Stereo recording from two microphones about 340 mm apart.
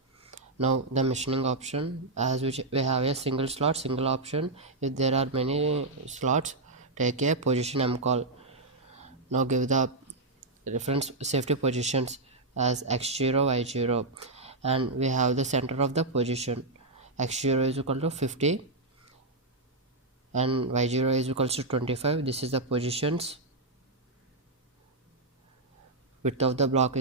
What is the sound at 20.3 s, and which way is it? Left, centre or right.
Speech, centre.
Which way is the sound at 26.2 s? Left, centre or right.
Centre.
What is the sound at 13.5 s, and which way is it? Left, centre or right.
Speech, centre.